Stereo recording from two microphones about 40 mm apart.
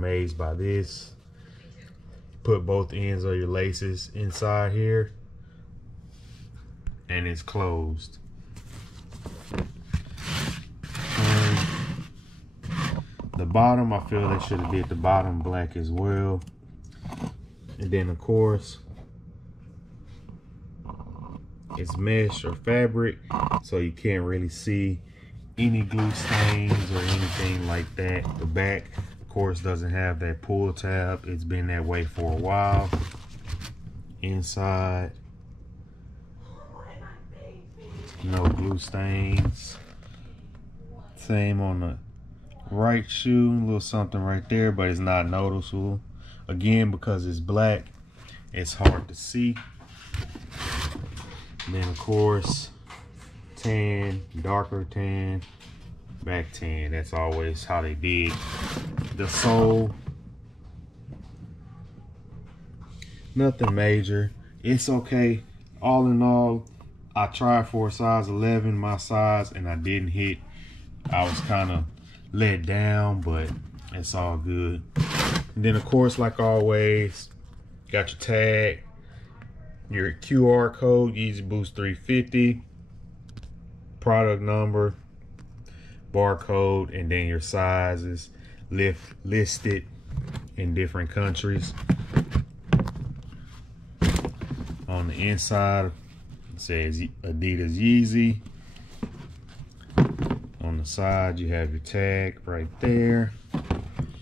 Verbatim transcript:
Amazed by this. Put both ends of your laces inside here and it's closed. And the bottom, I feel they should have did the bottom black as well. And then of course it's mesh or fabric, so you can't really see any glue stains or anything like that. The back of course doesn't have that pull tab. It's been that way for a while. Inside, no glue stains. Same on the right shoe, a little something right there, but it's not noticeable. Again, because it's black, it's hard to see. And then of course, tan, darker tan, back tan. That's always how they did the sole. Nothing major. It's okay. All in all, I tried for a size eleven, my size, and I didn't hit. I was kind of let down, but it's all good. And then of course, like always, got your tag, your Q R code, Yeezy Boost three fifty, product number, barcode, and then your sizes lift, listed in different countries. On the inside, it says Adidas Yeezy. On the side, you have your tag right there.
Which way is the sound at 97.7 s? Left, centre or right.
Right.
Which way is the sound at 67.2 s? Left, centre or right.
Right.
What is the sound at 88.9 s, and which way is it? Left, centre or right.
Speech, centre.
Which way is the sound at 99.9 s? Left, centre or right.
Right.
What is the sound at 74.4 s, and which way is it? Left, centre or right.
Speech, right.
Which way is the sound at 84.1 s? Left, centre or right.
Right.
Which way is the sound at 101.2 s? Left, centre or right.
Centre.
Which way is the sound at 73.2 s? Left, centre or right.
Centre.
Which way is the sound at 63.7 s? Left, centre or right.
Centre.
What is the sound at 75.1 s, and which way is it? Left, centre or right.
Drawer open or close, centre.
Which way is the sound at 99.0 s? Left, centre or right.
Centre.